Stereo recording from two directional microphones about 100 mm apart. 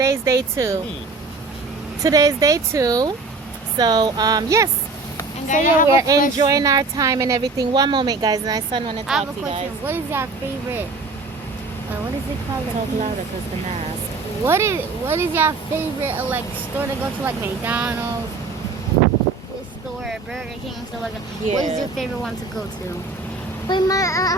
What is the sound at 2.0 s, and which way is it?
Speech, 35° right (ahead or behind).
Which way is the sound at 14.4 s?
25° right (ahead or behind).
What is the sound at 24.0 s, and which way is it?
Child singing, 35° left (ahead or behind).